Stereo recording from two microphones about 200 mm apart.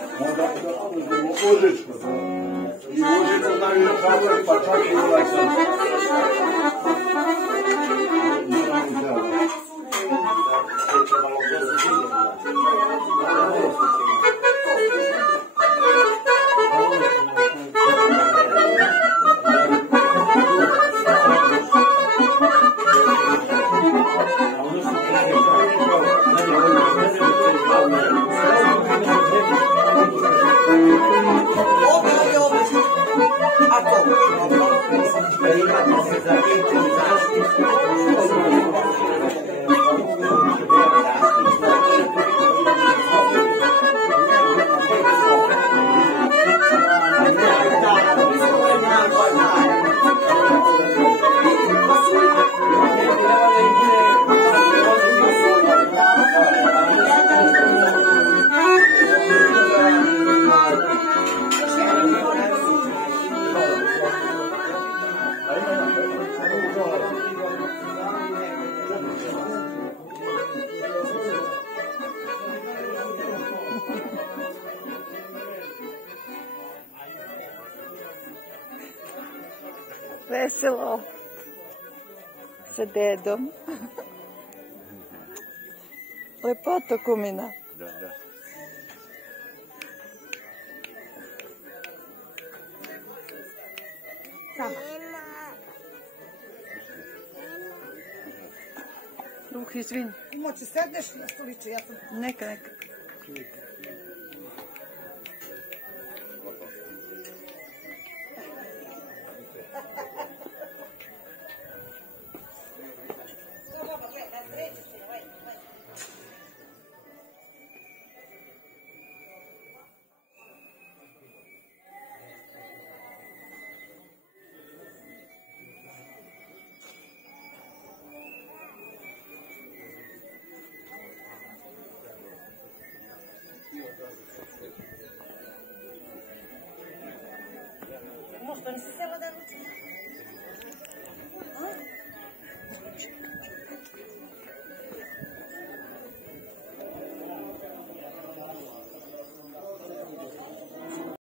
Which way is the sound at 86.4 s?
Centre (ahead or behind).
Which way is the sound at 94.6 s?
Centre (ahead or behind).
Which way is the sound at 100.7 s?
40° left (ahead or behind).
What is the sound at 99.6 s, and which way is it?
Speech, 5° left (ahead or behind).